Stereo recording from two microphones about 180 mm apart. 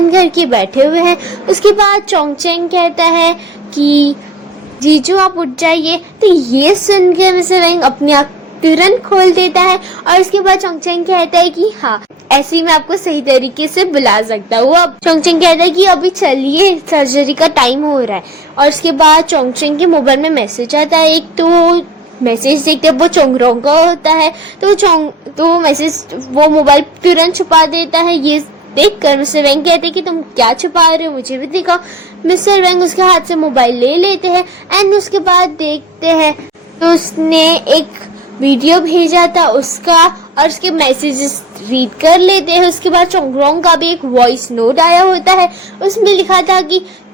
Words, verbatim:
करके बैठे हुए हैं। उसके बाद चोंगचेंग कहता है कि जीजू आप उठ जाइए। तो ये सुनकर मिस्टर वैंग अपनी आँख तुरंत खोल देता है और उसके बाद चोंगचेंग कहता है कि हाँ ऐसे ही मैं आपको सही तरीके से बुला सकता हूँ। अब चोंगचेंग कहता है कि अभी चलिए सर्जरी का टाइम हो रहा है। और उसके बाद चोंगचेंग के मोबाइल में मैसेज आता है एक, तो मैसेज देखते वो चोंगरोंग का होता है। तो चोंग तो मैसेज वो मोबाइल तुरंत छुपा देता है। ये देखकर मिस्टर वैंग कहते हैं कि तुम क्या छुपा रहे हो, मुझे भी दिखाओ। मिस्टर वैंग उसके हाथ से मोबाइल ले लेते हैं एंड उसके बाद देखते हैं तो उसने एक वीडियो भेजा था उसका और उसके मैसेजेस रीड कर लेते हैं। उसके बाद चोंगरोंग का भी एक वॉइस नोट आया होता है, उसमें लिखा था कि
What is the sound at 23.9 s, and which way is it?
Speech, 65° right (ahead or behind).